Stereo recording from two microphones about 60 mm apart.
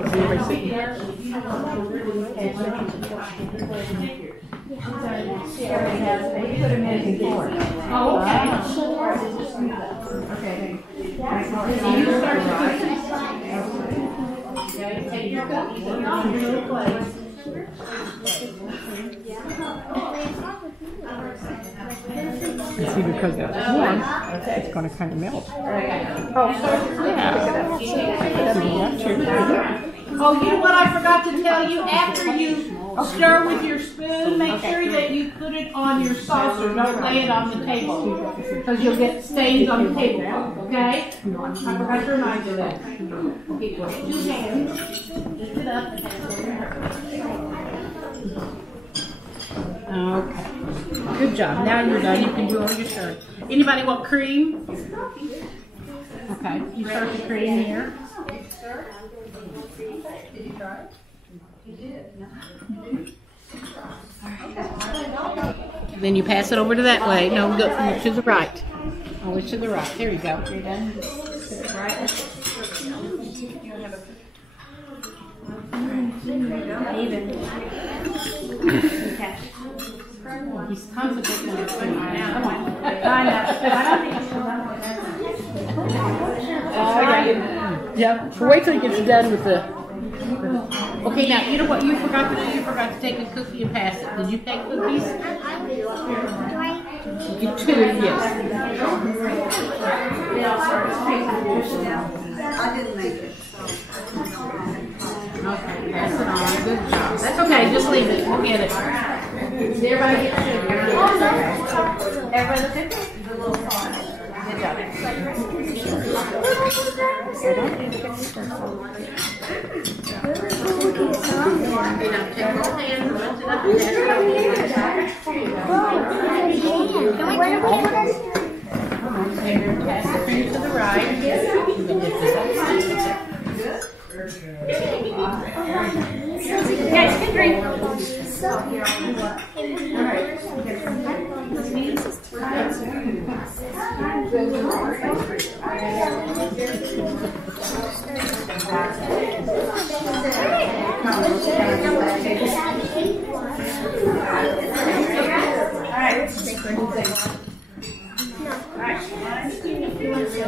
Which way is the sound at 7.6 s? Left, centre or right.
Centre.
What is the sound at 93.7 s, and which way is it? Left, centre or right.
A woman's voice, centre.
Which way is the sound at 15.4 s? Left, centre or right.
Centre.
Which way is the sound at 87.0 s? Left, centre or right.
Right.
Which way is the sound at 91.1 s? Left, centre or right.
Right.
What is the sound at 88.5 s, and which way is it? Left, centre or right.
A woman's voice, right.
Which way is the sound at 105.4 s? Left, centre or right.
Centre.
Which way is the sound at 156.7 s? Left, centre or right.
Centre.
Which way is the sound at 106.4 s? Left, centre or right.
Centre.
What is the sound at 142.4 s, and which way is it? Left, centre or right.
A woman's voice, centre.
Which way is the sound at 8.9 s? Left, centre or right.
Centre.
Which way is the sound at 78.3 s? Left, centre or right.
Centre.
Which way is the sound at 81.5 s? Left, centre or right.
Centre.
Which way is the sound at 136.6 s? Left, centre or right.
Centre.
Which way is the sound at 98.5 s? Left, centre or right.
Centre.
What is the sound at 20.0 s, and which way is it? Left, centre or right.
Speech, centre.